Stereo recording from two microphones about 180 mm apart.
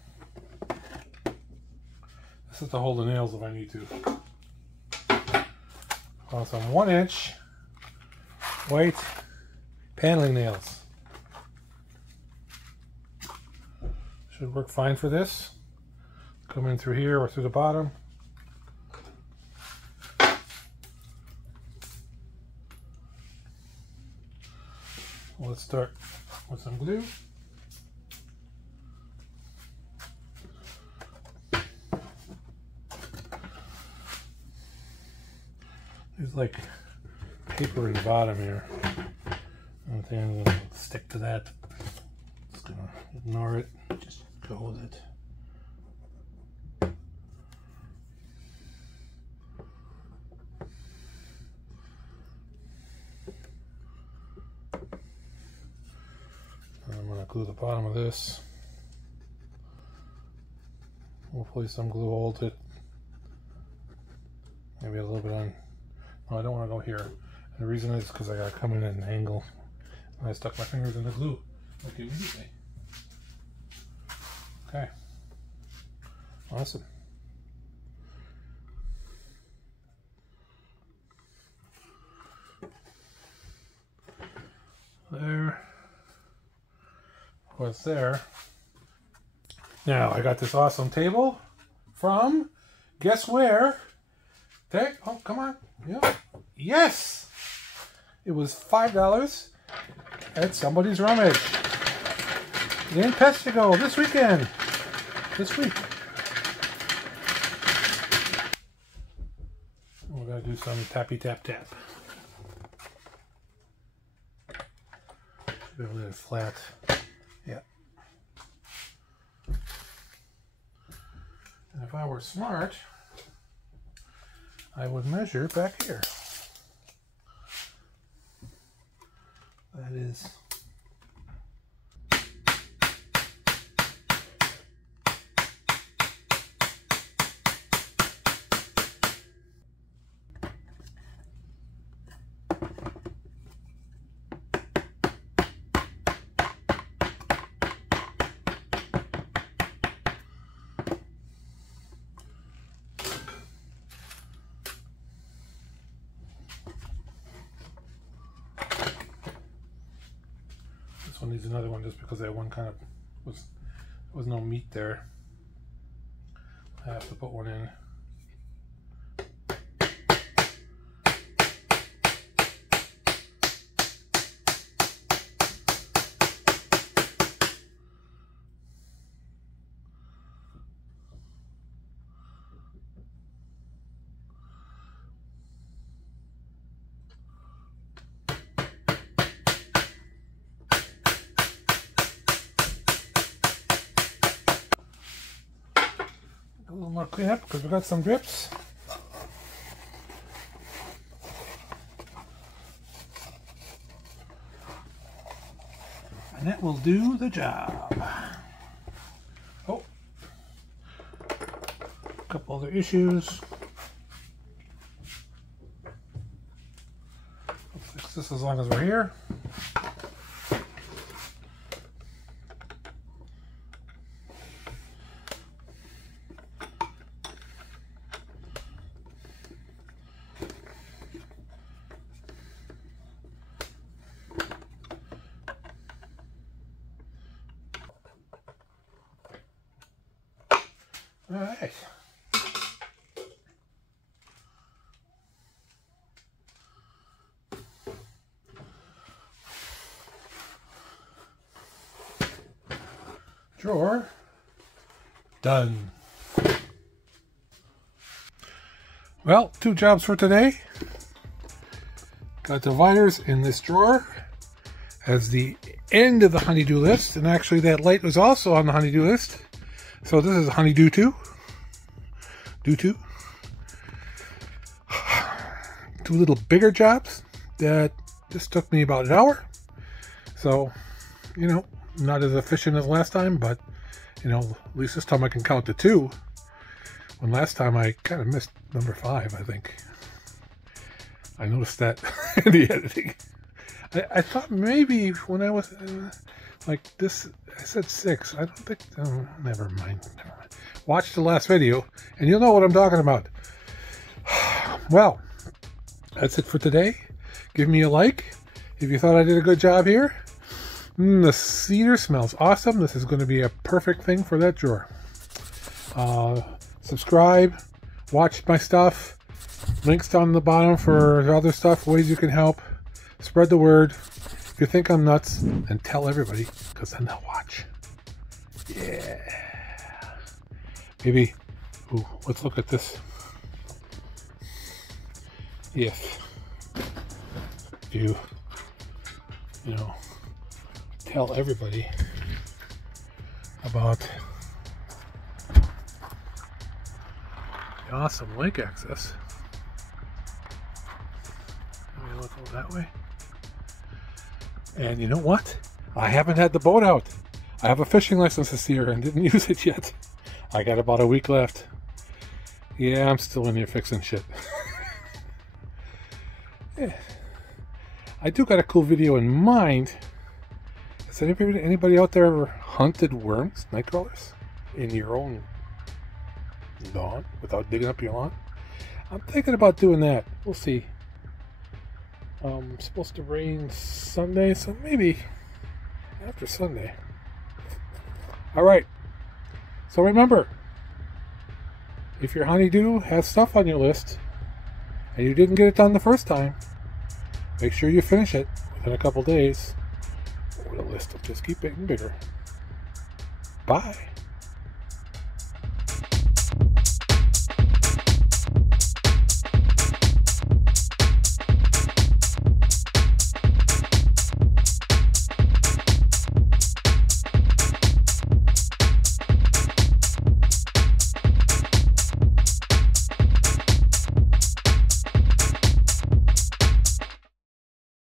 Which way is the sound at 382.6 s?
25° left (ahead or behind).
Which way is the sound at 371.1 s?
10° left (ahead or behind).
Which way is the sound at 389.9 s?
20° left (ahead or behind).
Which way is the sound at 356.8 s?
Centre (ahead or behind).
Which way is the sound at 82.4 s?
5° right (ahead or behind).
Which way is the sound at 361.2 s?
Centre (ahead or behind).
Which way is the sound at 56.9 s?
15° right (ahead or behind).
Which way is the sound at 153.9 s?
Centre (ahead or behind).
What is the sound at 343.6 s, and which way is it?
Music, centre (ahead or behind).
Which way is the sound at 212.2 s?
5° right (ahead or behind).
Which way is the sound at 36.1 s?
10° right (ahead or behind).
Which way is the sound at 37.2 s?
5° right (ahead or behind).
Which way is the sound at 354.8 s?
15° left (ahead or behind).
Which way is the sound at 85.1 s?
5° right (ahead or behind).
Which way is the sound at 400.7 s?
15° left (ahead or behind).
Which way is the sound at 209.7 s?
Centre (ahead or behind).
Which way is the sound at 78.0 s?
15° right (ahead or behind).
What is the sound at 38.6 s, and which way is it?
Drawer open or close, 10° left (ahead or behind).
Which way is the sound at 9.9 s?
15° right (ahead or behind).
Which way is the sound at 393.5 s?
20° left (ahead or behind).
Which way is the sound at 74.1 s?
15° right (ahead or behind).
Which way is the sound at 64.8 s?
20° right (ahead or behind).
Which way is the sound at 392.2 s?
15° left (ahead or behind).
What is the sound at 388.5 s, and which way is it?
Speech, 10° left (ahead or behind).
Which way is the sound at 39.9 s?
15° right (ahead or behind).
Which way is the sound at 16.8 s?
10° right (ahead or behind).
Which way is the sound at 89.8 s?
5° right (ahead or behind).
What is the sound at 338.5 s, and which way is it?
Music, centre (ahead or behind).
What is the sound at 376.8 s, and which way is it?
Speech, centre (ahead or behind).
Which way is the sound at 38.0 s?
15° right (ahead or behind).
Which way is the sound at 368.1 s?
10° left (ahead or behind).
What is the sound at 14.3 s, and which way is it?
Speech, 5° right (ahead or behind).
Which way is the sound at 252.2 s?
10° left (ahead or behind).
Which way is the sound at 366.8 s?
15° left (ahead or behind).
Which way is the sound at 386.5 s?
10° left (ahead or behind).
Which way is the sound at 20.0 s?
Centre (ahead or behind).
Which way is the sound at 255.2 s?
Centre (ahead or behind).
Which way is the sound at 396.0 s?
25° left (ahead or behind).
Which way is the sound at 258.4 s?
5° right (ahead or behind).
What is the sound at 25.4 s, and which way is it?
Speech, 10° right (ahead or behind).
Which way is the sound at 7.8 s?
10° left (ahead or behind).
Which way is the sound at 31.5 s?
Centre (ahead or behind).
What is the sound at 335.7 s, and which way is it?
Speech, 20° left (ahead or behind).